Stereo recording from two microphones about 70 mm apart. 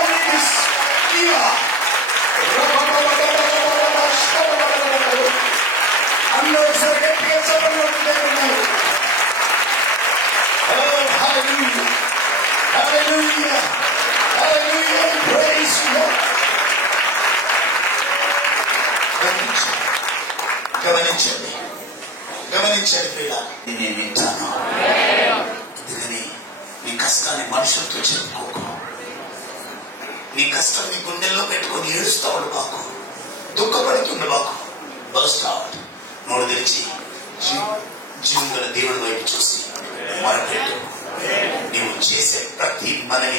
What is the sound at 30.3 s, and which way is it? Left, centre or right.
Speech, left.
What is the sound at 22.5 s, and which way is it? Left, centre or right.
Speech, left.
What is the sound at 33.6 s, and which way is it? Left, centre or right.
A man's voice, left.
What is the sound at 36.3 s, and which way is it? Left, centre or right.
A man's voice, left.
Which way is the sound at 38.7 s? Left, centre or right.
Left.